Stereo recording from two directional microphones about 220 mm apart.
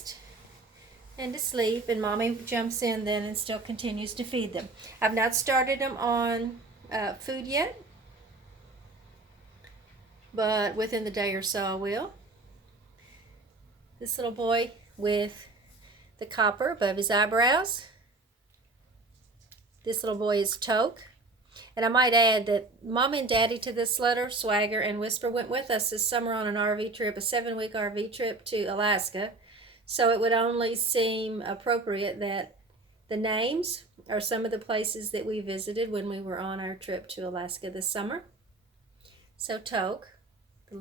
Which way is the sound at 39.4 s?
20° right (ahead or behind).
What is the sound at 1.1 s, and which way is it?
A woman's voice, 20° right (ahead or behind).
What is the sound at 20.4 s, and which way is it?
A woman's voice, 20° right (ahead or behind).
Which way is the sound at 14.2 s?
20° right (ahead or behind).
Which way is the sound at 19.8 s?
20° right (ahead or behind).